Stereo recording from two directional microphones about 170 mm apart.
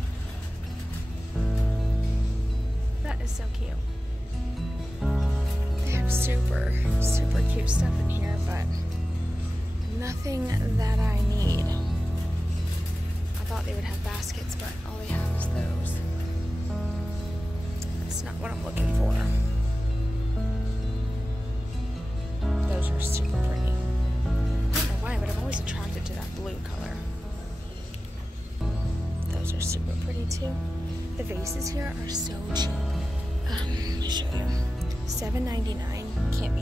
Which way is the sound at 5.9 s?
15° right (ahead or behind).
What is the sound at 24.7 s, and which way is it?
Music, 5° right (ahead or behind).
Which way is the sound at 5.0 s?
Centre (ahead or behind).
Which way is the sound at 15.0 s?
10° left (ahead or behind).